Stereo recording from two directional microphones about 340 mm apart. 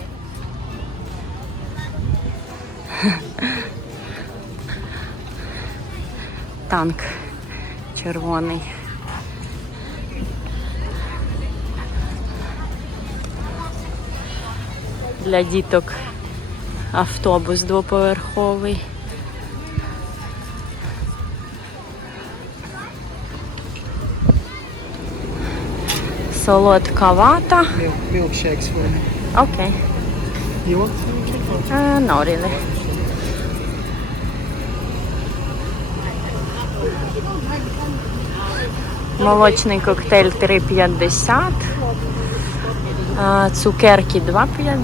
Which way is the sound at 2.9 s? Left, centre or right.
Centre.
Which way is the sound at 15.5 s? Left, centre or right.
Centre.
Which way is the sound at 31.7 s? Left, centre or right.
Centre.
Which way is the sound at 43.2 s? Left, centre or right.
Centre.